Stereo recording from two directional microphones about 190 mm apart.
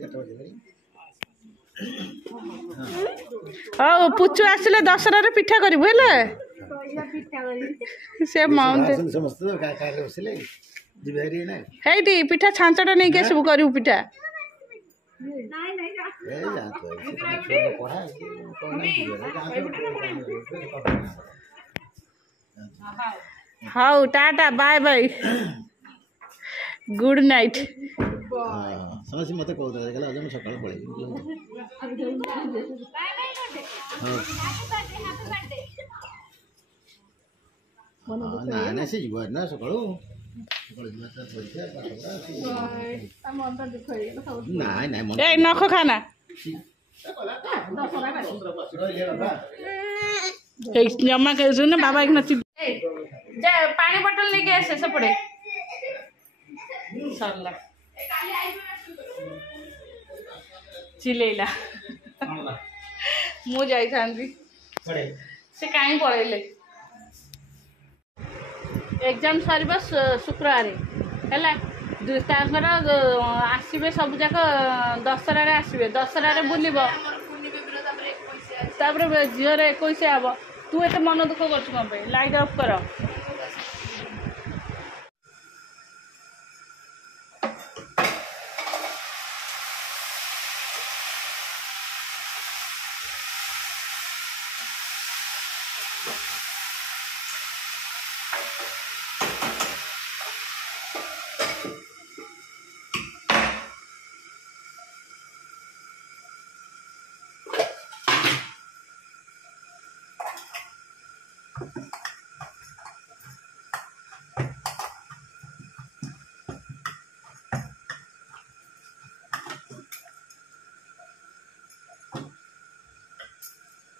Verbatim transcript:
हाँ पुचु आसिले दशहरा रे पिठा करिबु हेले से माउंट समस्त का का बसले जिबेरी ना हेटी पिठा छांचटा नै के सब करिबु पिठा नहीं नहीं ए जा तो पढ़ा how tata bye bye good night समझ मत को दे गला आज हम सकाळ पळे ना ना से जुआ ना सकाळ सकाळ जुआ त होइछे पाठा मन त देखै ना ना मन ए नख खाना ए जम्मा के सुन बाबा एक नची ए जे पानी बोतल लेके आसे सपड़े सरला चिलेला मु जाई थांदी पड़े से काई पळेले एग्जाम सरीबा शुक्रवार हैला दुस्तांकर आसीबे सब जाक दशहरा रे आसीबे दशहरा रे बुलिबो तापर जियो रे इक्कीस आबो तू एते मन दुख करछ कोन पे लाइट ऑफ कर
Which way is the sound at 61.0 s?
5° right (ahead or behind).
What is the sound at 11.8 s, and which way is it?
A woman's voice, centre (ahead or behind).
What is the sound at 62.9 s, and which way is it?
Speech, 5° left (ahead or behind).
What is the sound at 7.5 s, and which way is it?
A woman's voice, 5° right (ahead or behind).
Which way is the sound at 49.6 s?
5° right (ahead or behind).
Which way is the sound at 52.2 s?
25° right (ahead or behind).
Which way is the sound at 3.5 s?
5° left (ahead or behind).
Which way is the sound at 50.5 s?
Centre (ahead or behind).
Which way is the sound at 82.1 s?
20° left (ahead or behind).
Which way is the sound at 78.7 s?
20° right (ahead or behind).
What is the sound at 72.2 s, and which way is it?
A woman's voice, 20° right (ahead or behind).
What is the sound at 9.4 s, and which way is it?
Speech, 45° left (ahead or behind).